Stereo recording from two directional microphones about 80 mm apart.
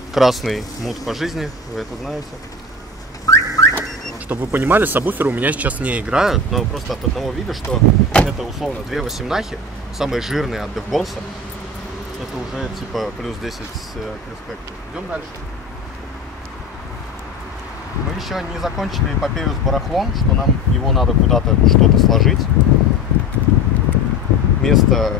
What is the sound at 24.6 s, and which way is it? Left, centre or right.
Speech, centre.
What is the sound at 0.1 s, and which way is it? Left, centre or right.
Speech, centre.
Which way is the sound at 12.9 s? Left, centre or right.
Centre.